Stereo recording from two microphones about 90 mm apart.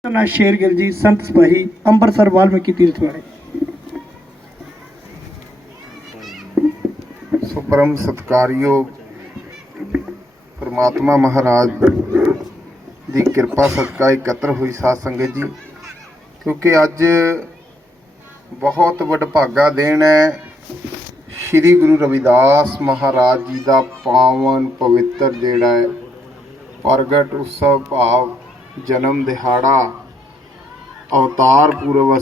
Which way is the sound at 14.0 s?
35° right (ahead or behind).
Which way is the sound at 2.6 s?
45° right (ahead or behind).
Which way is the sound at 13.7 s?
10° right (ahead or behind).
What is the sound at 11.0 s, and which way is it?
Speech, 35° right (ahead or behind).